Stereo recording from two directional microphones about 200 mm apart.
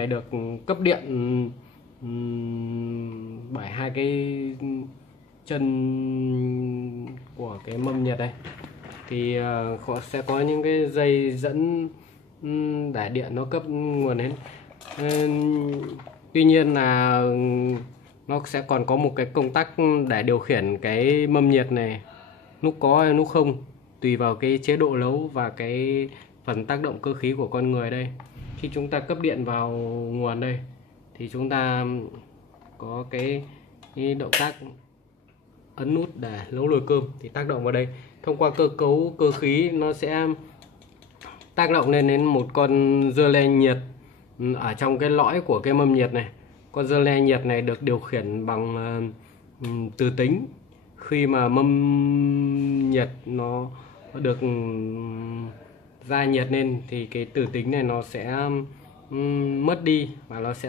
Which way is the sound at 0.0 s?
25° left (ahead or behind).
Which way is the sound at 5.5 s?
30° left (ahead or behind).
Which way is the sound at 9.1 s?
35° left (ahead or behind).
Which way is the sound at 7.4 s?
25° left (ahead or behind).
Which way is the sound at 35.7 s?
45° left (ahead or behind).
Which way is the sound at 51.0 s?
40° left (ahead or behind).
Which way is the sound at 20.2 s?
45° left (ahead or behind).